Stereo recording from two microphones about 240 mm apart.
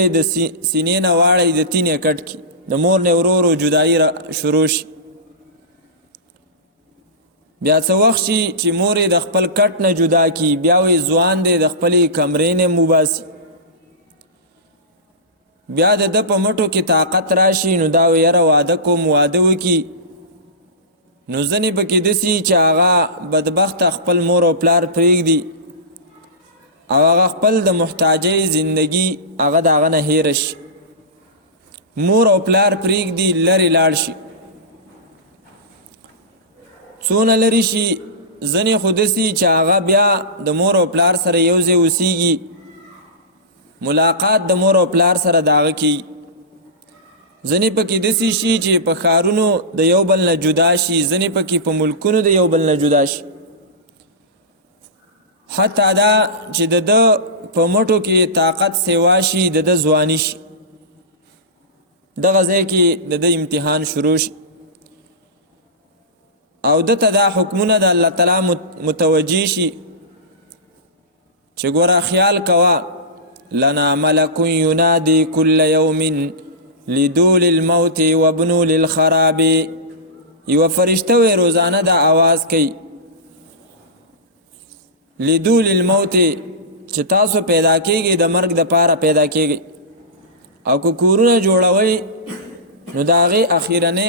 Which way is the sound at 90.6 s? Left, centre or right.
Right.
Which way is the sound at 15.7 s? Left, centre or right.
Right.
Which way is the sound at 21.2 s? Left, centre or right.
Right.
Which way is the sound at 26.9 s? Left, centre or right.
Right.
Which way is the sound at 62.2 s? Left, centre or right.
Right.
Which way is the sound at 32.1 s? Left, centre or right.
Right.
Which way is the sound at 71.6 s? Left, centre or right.
Right.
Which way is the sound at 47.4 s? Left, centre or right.
Right.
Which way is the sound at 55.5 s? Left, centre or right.
Right.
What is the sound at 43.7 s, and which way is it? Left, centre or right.
A man's voice, right.